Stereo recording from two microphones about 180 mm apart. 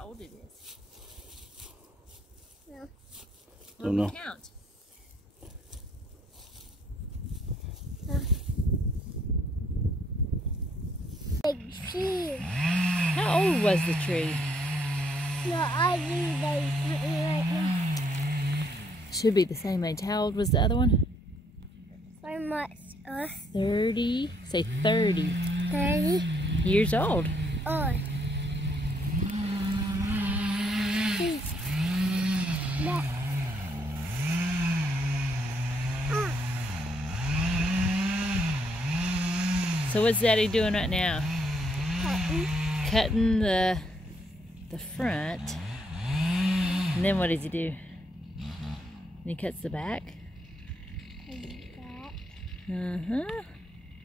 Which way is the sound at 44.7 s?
5° left (ahead or behind).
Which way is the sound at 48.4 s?
Centre (ahead or behind).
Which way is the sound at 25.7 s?
15° right (ahead or behind).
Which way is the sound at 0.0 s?
Centre (ahead or behind).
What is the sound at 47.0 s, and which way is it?
Speech, 10° left (ahead or behind).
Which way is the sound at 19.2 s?
20° left (ahead or behind).